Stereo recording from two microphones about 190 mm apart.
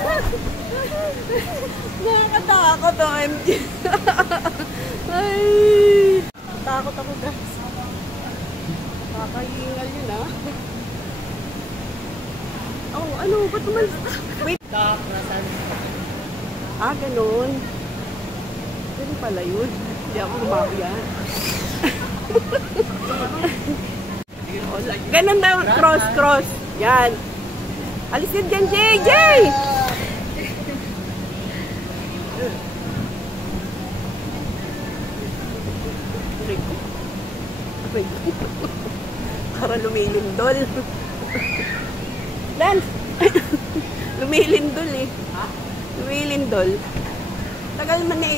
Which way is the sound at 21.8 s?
5° right (ahead or behind).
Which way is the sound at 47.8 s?
15° left (ahead or behind).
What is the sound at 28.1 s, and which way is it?
Speech, 10° right (ahead or behind).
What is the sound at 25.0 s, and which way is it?
Speech, 5° right (ahead or behind).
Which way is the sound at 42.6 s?
5° right (ahead or behind).